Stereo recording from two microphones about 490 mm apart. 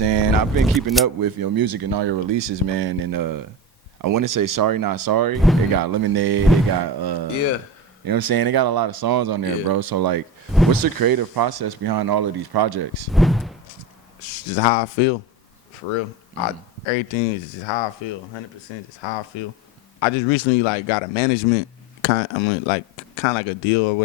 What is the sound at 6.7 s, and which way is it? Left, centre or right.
Speech, right.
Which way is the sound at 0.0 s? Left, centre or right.
Right.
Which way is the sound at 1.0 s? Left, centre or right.
Right.